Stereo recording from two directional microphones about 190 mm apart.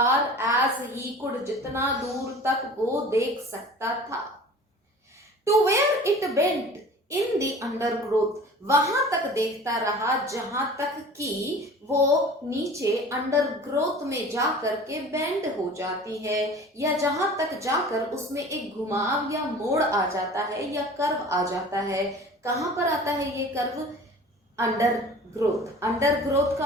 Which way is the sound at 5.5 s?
15° right (ahead or behind).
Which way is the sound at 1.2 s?
15° right (ahead or behind).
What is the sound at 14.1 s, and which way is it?
A woman's voice, 15° right (ahead or behind).